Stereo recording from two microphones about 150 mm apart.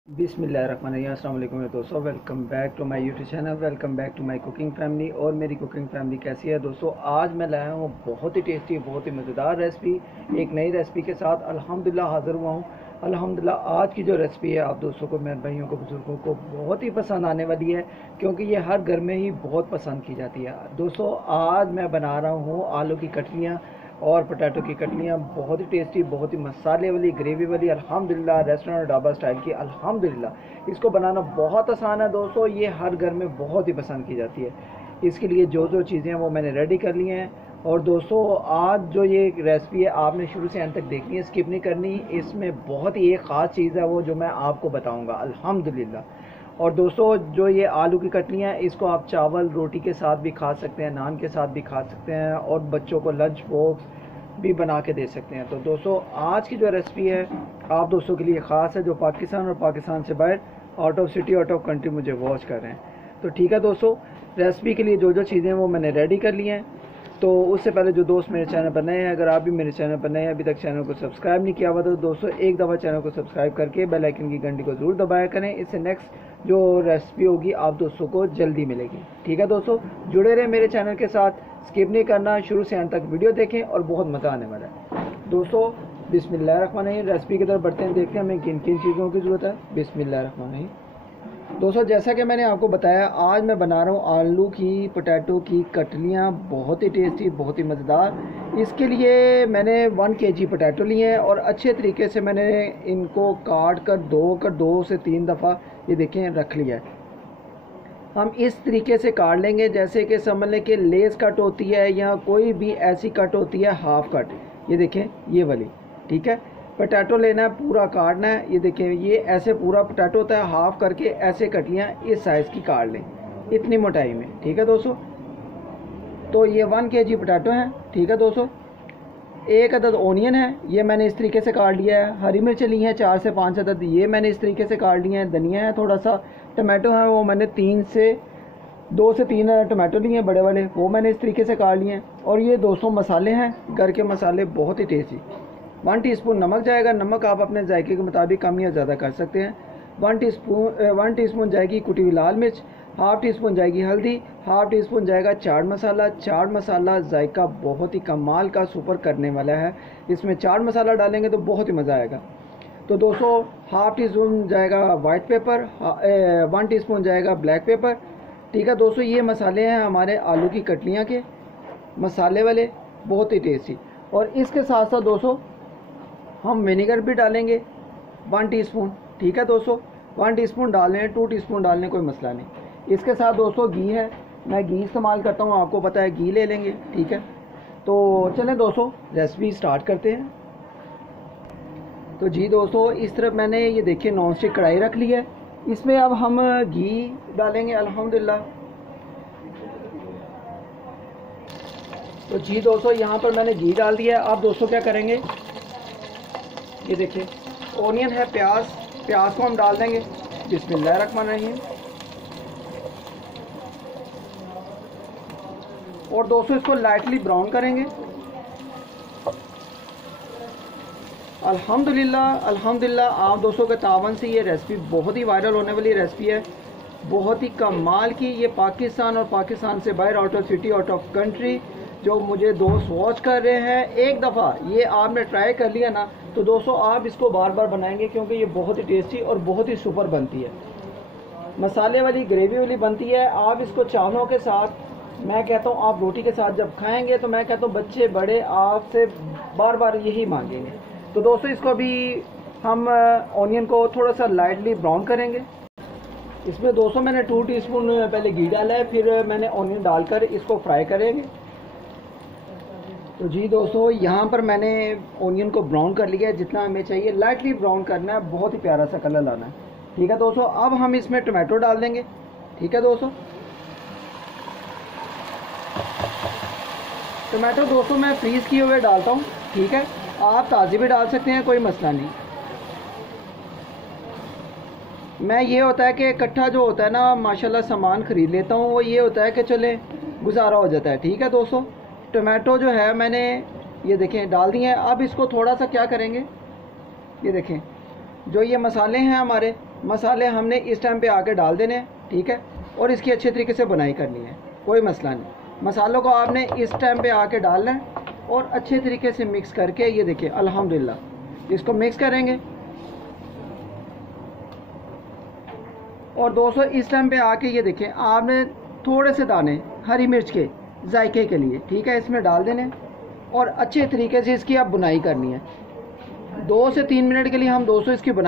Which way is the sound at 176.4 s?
80° left.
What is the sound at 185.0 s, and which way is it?
A man's voice, 60° left (ahead or behind).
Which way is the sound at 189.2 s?
75° left (ahead or behind).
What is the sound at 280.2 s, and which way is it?
Speech, 90° left.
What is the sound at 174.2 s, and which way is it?
Speech, 50° left (ahead or behind).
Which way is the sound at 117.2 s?
90° left.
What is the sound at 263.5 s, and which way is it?
Speech, 90° left.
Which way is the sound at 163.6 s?
90° left.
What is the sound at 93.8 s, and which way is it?
A woman's voice, 90° left.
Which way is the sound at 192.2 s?
90° left.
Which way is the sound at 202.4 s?
30° left (ahead or behind).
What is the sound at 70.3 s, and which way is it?
Speech, 5° left (ahead or behind).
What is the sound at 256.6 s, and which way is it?
Speech, 70° left (ahead or behind).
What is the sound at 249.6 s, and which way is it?
A woman's voice, 45° left (ahead or behind).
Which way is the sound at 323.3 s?
90° left.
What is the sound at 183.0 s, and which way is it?
Speech, 50° left (ahead or behind).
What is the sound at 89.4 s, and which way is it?
Speech, 25° left (ahead or behind).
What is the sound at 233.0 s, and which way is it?
Speech, 90° left.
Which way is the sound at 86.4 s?
25° left (ahead or behind).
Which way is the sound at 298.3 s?
90° left.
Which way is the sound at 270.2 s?
90° left.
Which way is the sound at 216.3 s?
90° left.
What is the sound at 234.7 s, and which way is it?
Speech, 90° left.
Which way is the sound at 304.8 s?
90° left.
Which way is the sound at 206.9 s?
45° left (ahead or behind).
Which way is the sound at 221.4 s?
90° left.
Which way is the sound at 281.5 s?
90° left.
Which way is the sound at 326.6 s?
90° left.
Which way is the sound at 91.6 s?
70° left (ahead or behind).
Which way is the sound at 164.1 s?
90° left.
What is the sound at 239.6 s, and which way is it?
Speech, 75° left (ahead or behind).